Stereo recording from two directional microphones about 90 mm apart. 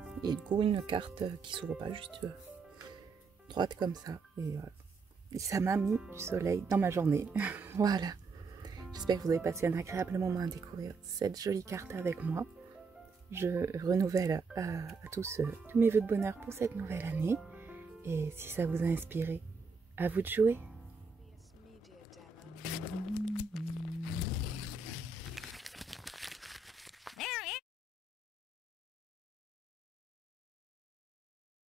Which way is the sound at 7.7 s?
45° right (ahead or behind).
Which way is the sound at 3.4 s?
55° right (ahead or behind).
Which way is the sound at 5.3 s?
35° right (ahead or behind).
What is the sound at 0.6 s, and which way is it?
Speech, 75° right (ahead or behind).